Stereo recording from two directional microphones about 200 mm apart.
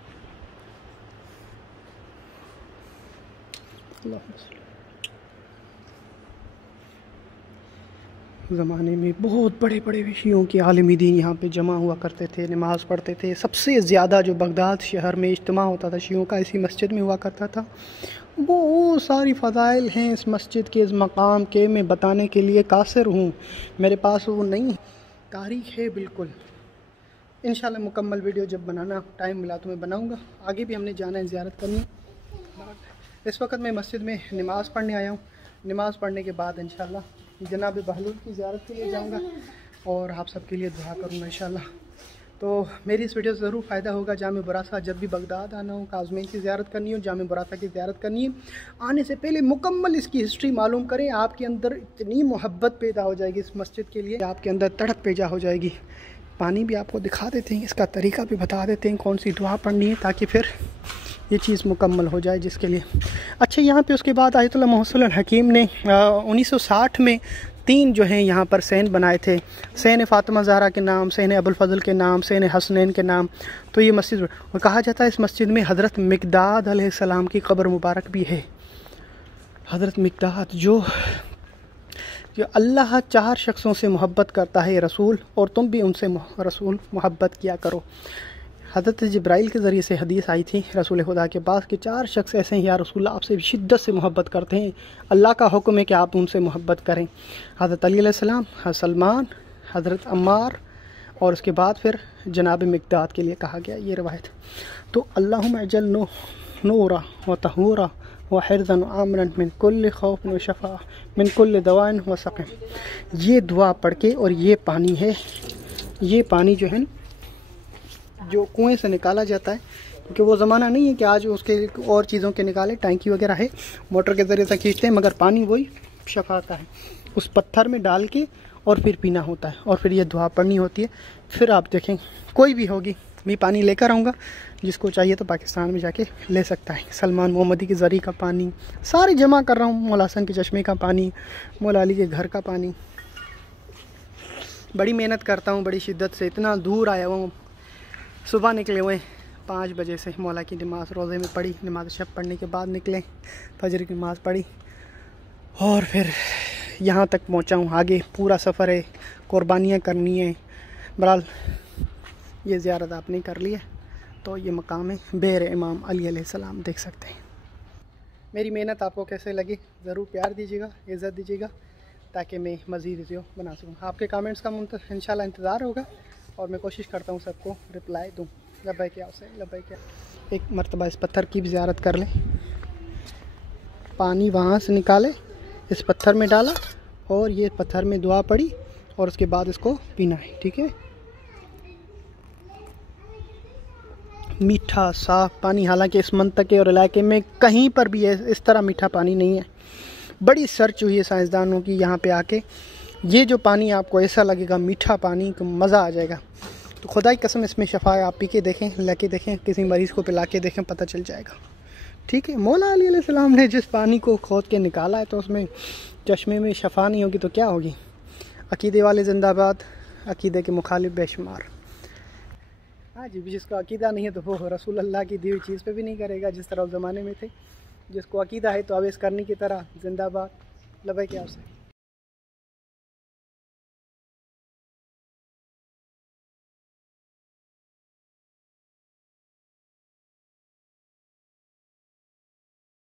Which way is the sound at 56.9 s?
10° right (ahead or behind).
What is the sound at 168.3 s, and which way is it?
Speech, centre (ahead or behind).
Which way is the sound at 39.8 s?
5° left (ahead or behind).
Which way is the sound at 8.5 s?
60° left (ahead or behind).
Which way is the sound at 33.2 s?
5° left (ahead or behind).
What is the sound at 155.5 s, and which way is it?
Speech, 10° left (ahead or behind).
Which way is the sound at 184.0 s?
20° left (ahead or behind).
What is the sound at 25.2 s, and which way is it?
Speech, 5° left (ahead or behind).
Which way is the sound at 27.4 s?
5° left (ahead or behind).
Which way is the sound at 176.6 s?
Centre (ahead or behind).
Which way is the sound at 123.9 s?
10° right (ahead or behind).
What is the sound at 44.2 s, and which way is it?
Speech, 5° left (ahead or behind).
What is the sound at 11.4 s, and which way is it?
Speech, 30° left (ahead or behind).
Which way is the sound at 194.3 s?
30° left (ahead or behind).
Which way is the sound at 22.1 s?
35° left (ahead or behind).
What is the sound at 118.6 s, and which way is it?
A woman's voice, 35° left (ahead or behind).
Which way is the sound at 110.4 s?
20° left (ahead or behind).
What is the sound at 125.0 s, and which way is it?
Speech, 35° left (ahead or behind).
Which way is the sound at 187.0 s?
30° left (ahead or behind).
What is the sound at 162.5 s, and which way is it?
Speech, 10° left (ahead or behind).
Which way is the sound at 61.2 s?
20° left (ahead or behind).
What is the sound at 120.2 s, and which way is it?
A woman's voice, 35° left (ahead or behind).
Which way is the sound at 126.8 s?
50° left (ahead or behind).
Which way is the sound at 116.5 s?
45° left (ahead or behind).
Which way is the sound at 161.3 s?
25° left (ahead or behind).